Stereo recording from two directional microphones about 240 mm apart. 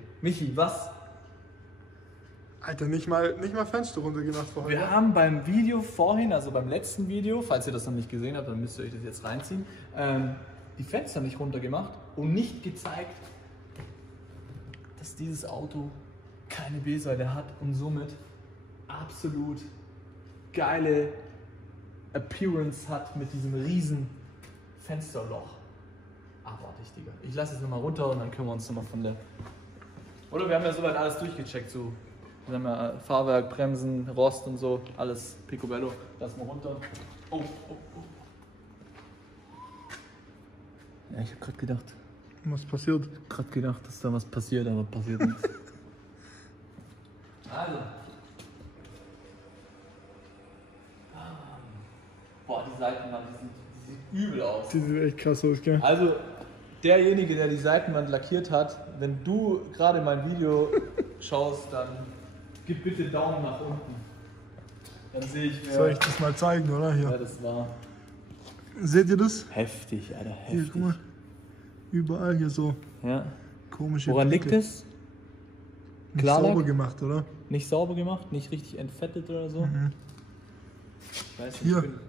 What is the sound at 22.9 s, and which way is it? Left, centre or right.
Speech, centre.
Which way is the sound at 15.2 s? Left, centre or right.
Centre.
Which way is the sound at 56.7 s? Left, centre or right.
Right.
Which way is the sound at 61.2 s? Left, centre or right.
Centre.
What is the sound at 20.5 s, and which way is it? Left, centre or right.
A man's voice, left.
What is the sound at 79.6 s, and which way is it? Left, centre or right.
Speech, centre.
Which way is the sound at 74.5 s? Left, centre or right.
Left.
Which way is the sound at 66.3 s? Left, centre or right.
Centre.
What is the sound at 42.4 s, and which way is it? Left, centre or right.
Speech, centre.